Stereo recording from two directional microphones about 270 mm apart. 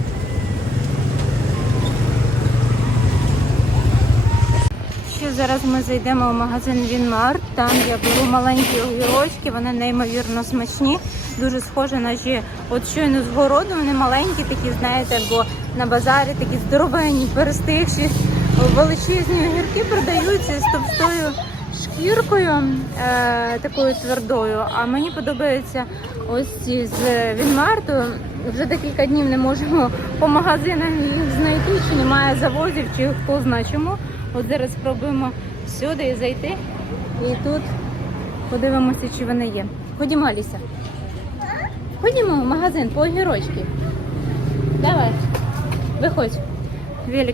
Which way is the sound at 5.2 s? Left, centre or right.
Centre.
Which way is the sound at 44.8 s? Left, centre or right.
Centre.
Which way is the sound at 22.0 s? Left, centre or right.
Centre.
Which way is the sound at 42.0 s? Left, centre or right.
Centre.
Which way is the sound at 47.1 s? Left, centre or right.
Centre.